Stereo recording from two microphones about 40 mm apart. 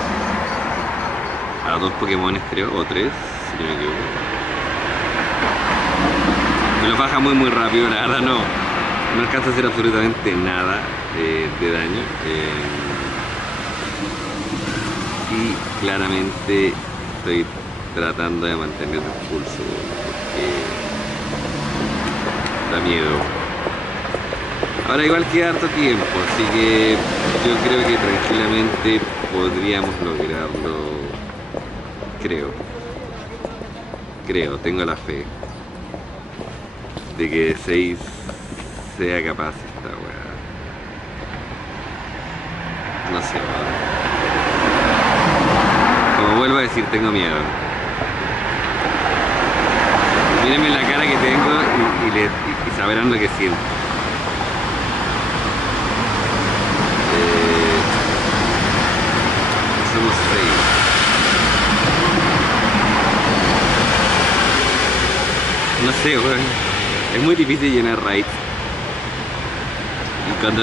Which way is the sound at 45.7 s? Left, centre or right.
Left.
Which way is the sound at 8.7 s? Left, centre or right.
Centre.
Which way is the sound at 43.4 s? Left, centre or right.
Right.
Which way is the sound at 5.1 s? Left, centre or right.
Centre.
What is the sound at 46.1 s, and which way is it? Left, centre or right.
Vehicle, centre.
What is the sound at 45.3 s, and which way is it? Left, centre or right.
Vehicle, centre.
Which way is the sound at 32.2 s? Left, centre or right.
Centre.